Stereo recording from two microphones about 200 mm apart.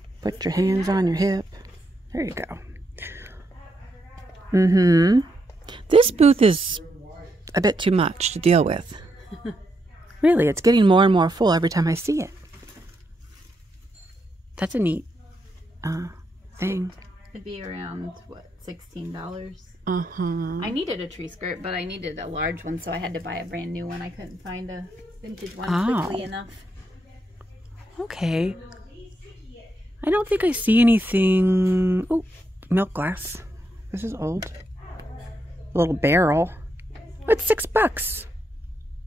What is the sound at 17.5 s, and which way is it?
Speech, 30° right (ahead or behind).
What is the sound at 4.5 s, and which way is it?
A woman's voice, 15° right (ahead or behind).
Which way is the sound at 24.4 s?
90° right.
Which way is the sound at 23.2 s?
70° right (ahead or behind).